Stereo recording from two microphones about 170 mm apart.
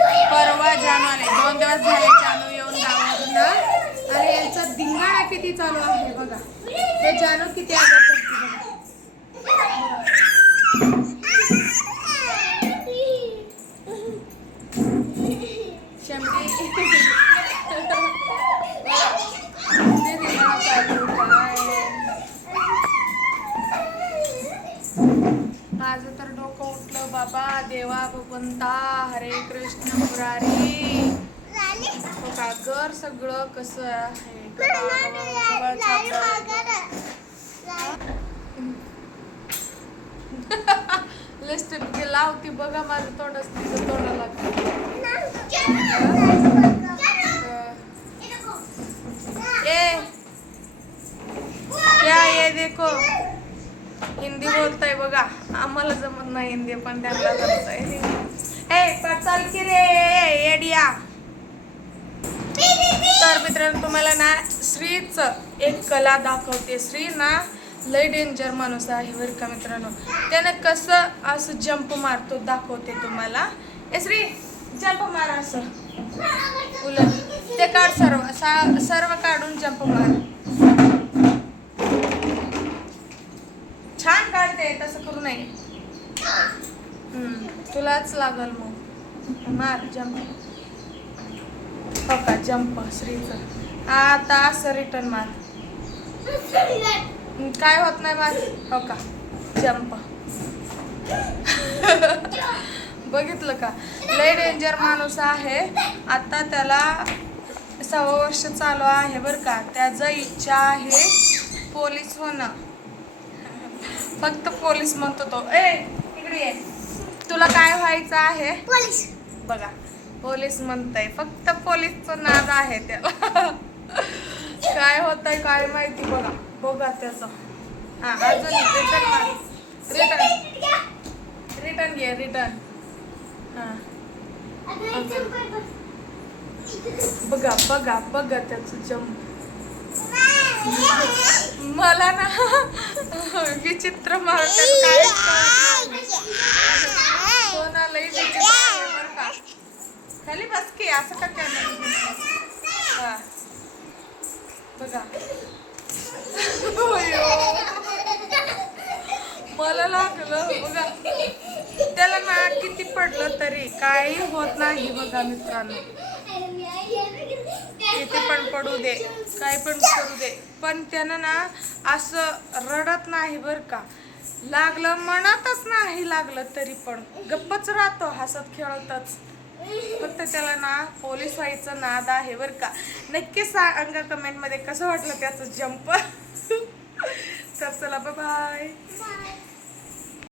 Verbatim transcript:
परवा जानू आले, दोन दिवस झाले जानू येऊन गावावरून. आणि यांचा धिंगाणा किती चालू आहे बघा. हे जानू किती आगा करते बघा. शंभरी माझं तर डोकं उठलं बाबा. देवा भगवंता हरे कृष्ण मुरारी. बघा घर सगळं कसं आहे. लिपस्टिक लावती बघा. माझं तोंडच तिचं तोंडाला ए क्या ये देखो. हिंदी बोलताय बघा. आम्हाला जमत नाही हिंदी पण त्यांना जमत आहे. ए पचाल की रे येडिया. तर मित्रांनो तुम्हाला ना श्रीच एक कला दाखवते. श्री ना लय डेंजर माणूस आहे बरं का मित्रांनो. त्याने कसं असं जंप मारतो दाखवते तुम्हाला. ए श्री जंप मार असं उलट ते काढ. सर्व सर्व काढून जंप मार. छान काढते तसं करू नये. तुलाच लागल मग. मार जंप. हो का जंप श्रीच. आता असं रिटर्न मार. काय होत नाही मार. हो का जंप. बघितलं का लय डेंजर माणूस आहे. आता त्याला सव्वा वर्ष चालू आहे बरं का. त्याचं इच्छा आहे पोलीस होणं. फक्त पोलीस म्हणतो तो. ए इकडे ये. तुला काय व्हायचं आहे. पोलीस. बघा पोलीस म्हणताय. फक्त पोलीसचं नाद आहे त्याला. काय होतंय काय माहिती. बघा बघा त्याचं. हा अजून रिटर्न मार. रिटर्न रिटर्न घे रिटर्न. हा बघा बघा बघा त्याचं जंप. मला ना विचित्र मारतात काय कोणालाही विचित्र आहे बरं का. खाली बस की असं का कॅमेरा. हा बघा मला लागलं बघा. त्याला ना किती पडलं तरी काही होत नाही बघा मित्रांनो. किती पण पडू दे काय पण करू दे पण त्यानं ना असं रडत नाही बरं का. लागलं मनातच नाही लागलं तरी पण गप्पच राहतो हसत खेळतच. फक्त त्याला ना पोलीस व्हायचं नाद आहे बरं का. नक्की सांगा कमेंटमध्ये कसं वाटलं त्याचं जंप. तर चला बाय.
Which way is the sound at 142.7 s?
5° left (ahead or behind).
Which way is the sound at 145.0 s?
20° right (ahead or behind).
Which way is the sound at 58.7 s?
Centre (ahead or behind).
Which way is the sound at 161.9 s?
5° right (ahead or behind).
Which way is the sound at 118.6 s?
15° right (ahead or behind).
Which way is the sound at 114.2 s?
Centre (ahead or behind).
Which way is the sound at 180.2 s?
10° right (ahead or behind).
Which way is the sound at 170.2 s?
Centre (ahead or behind).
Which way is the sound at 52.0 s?
5° left (ahead or behind).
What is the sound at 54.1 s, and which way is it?
A woman's voice, centre (ahead or behind).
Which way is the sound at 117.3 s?
5° right (ahead or behind).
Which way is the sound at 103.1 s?
Centre (ahead or behind).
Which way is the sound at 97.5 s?
10° left (ahead or behind).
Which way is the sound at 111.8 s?
Centre (ahead or behind).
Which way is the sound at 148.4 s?
30° right (ahead or behind).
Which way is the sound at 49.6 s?
Centre (ahead or behind).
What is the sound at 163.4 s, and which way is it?
A woman's voice, 10° right (ahead or behind).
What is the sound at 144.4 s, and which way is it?
Speech, 30° right (ahead or behind).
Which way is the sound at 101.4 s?
Centre (ahead or behind).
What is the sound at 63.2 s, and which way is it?
A woman's voice, centre (ahead or behind).